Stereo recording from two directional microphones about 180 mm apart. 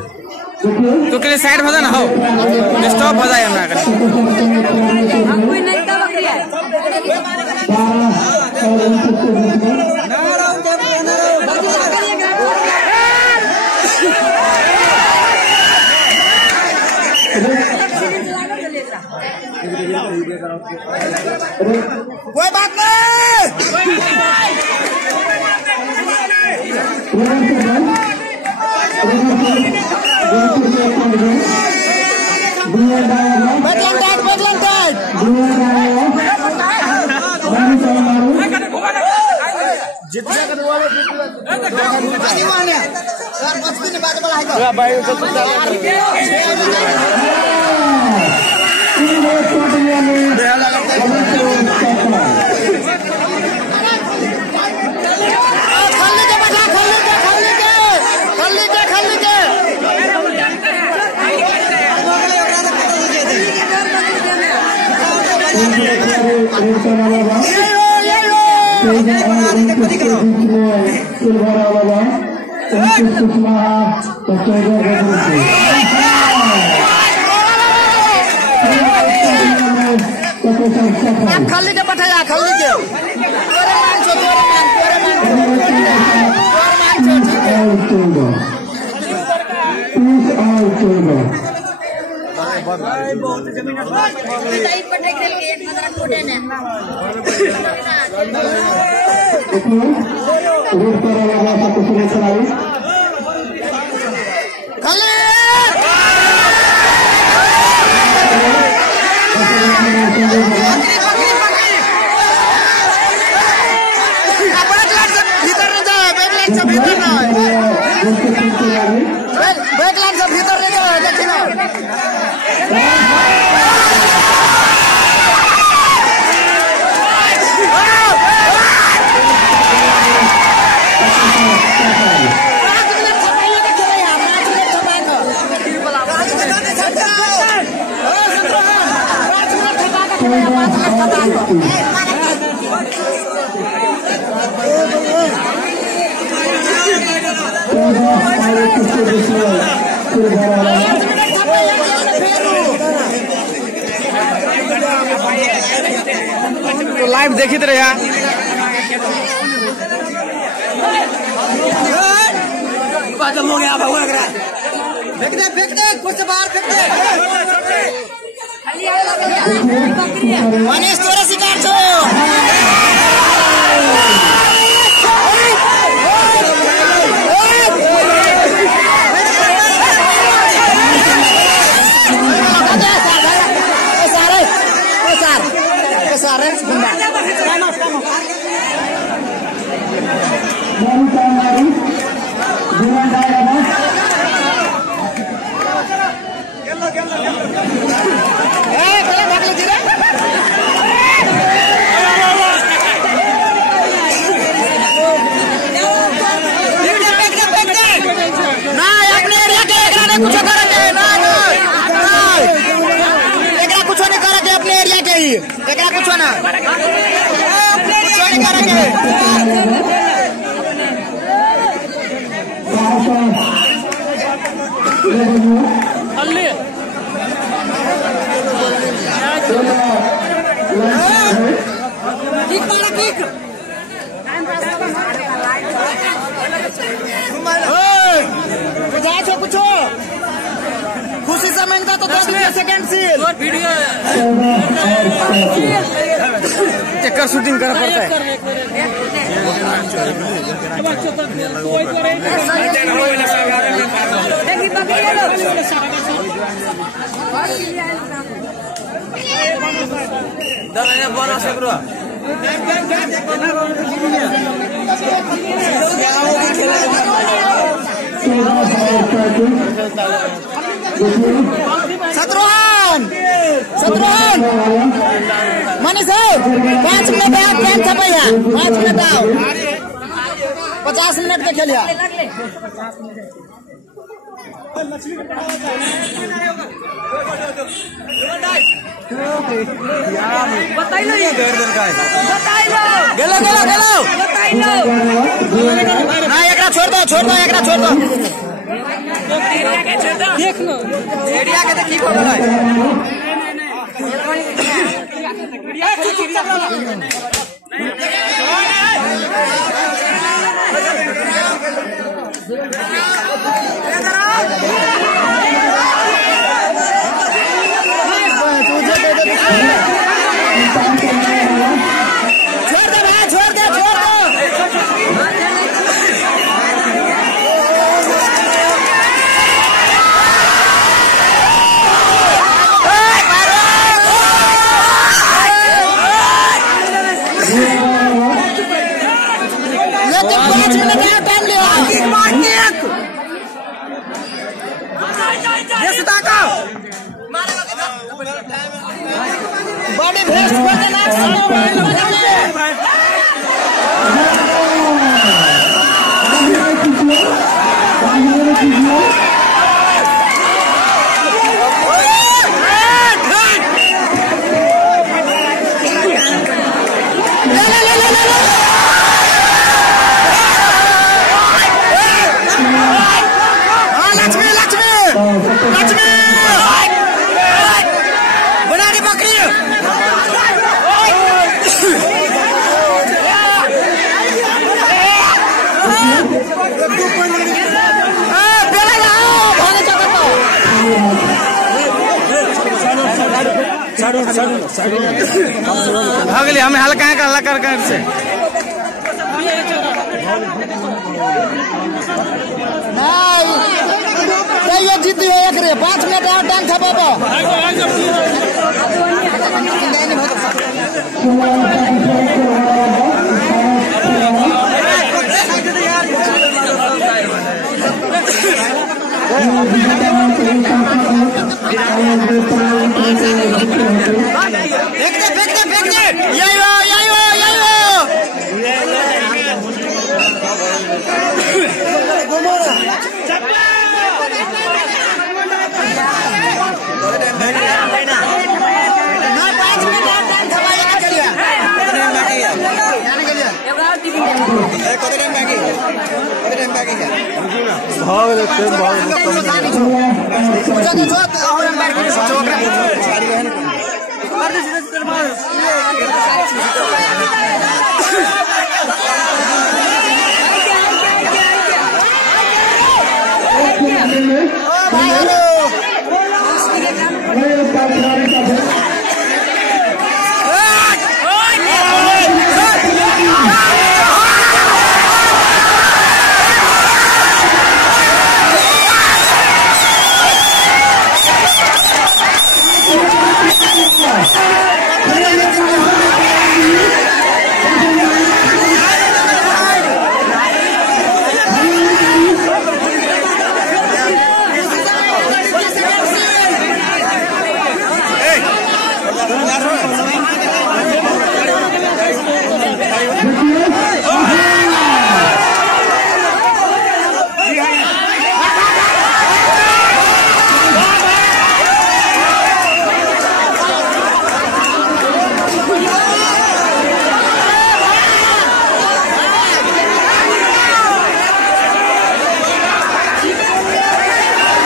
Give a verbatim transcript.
तो के लिए साइड भजा ना हो स्टॉप भजाए हमरा करे हम कोई नहीं का बकरी है कोई बात नहीं जितना करने वाले सर कुछ भी नहीं बात बोला भाई उसको खाली के पठाया खाली के तोरे मान छो तोरे मान तोरे मान तोरे मान छो भाई बहुत जमीन सही पटे खेल के एक नजर कोटे ने खाली भीतर ना बैक लाइन से भीतर ले जाओ देखी ना तो लाइव देखी तो रहा बादल हो गया भाई लग रहा है फेंक दे फेंक दे कुछ बाहर फेंक दे मनीष तोरा शिकार छो कुछ करेंगे ना एकरा कुछ नहीं करेंगे अपने एरिया के ही एकरा कुछ ना कुछ नहीं करेंगे किक मारा किक जाए छो कुछ खुशी से मांगता तो दस मिनट सेकंड सील वीडियो चक्कर शूटिंग करना पड़ता है शत्रुघ्न शत्रुघ्न मनीष पाँच मिनट आओ पाँच मिनट आओ पचास मिनट के खेलिया बताइलो ये गर्दन का बताइलो गेलो गेलो गेलो बताइलो ना एकरा छोड़ दो छोड़ दो एकरा छोड़ दो एरिया के छोड़ दो देख लो एरिया के देखी को बोला ए चुप चुप छोड़ दो भाई छोड़ दो छोड़ दो ये तो पाँच मिनट का टाइम लिया ये सुधा का बॉडी भेस्ट बने ना सब भागली हमें हल्का है हल्का कर कर से नहीं ये जीती है एक रे पाँच मिनट और टाइम था बाबा फेंक दे फेंक दे फेंक दे यही हो यही हो यही हो पाँच मिनट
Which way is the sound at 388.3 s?
20° left (ahead or behind).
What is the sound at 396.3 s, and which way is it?
A man's voice, centre (ahead or behind).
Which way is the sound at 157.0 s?
15° right (ahead or behind).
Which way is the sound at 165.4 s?
25° right (ahead or behind).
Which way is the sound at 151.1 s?
35° left (ahead or behind).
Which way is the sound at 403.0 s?
25° left (ahead or behind).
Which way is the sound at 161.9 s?
35° right (ahead or behind).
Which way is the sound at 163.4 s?
15° left (ahead or behind).